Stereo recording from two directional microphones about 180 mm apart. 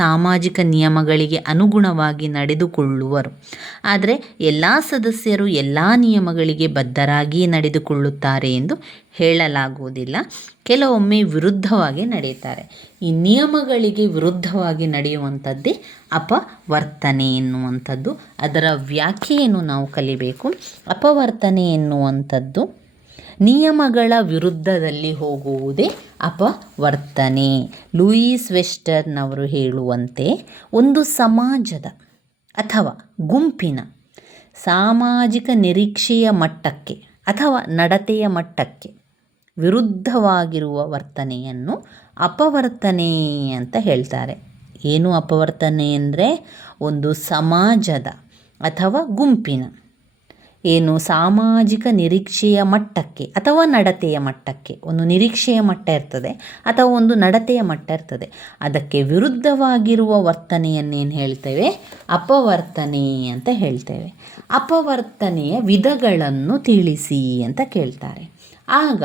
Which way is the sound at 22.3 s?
30° right (ahead or behind).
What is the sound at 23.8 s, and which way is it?
A woman's voice, 10° right (ahead or behind).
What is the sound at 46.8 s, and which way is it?
A woman's voice, 15° right (ahead or behind).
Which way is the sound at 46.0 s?
30° right (ahead or behind).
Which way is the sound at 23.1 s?
15° right (ahead or behind).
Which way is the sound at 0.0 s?
Centre (ahead or behind).